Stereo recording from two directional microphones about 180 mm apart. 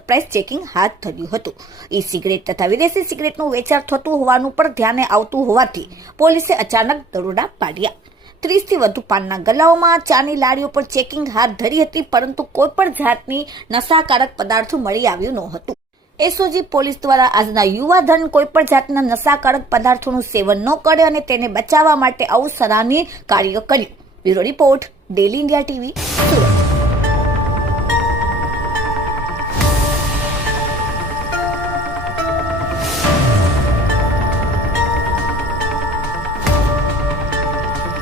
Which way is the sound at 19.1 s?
15° right (ahead or behind).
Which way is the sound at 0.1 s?
15° right (ahead or behind).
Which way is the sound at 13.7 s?
30° right (ahead or behind).